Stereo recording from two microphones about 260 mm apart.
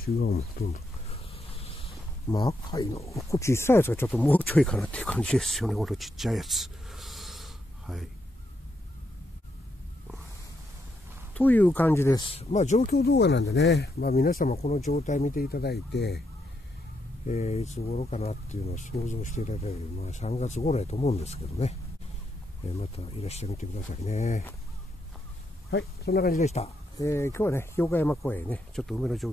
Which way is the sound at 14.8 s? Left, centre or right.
Left.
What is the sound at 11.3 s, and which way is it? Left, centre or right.
Speech, centre.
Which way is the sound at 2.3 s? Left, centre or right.
Centre.